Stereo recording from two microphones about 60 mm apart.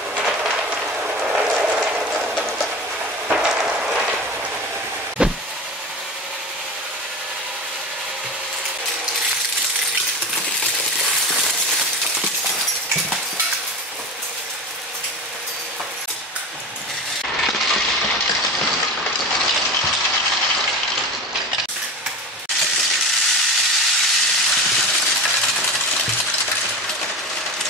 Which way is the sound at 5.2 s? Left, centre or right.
Centre.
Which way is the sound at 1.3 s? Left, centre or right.
Centre.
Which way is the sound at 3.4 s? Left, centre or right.
Centre.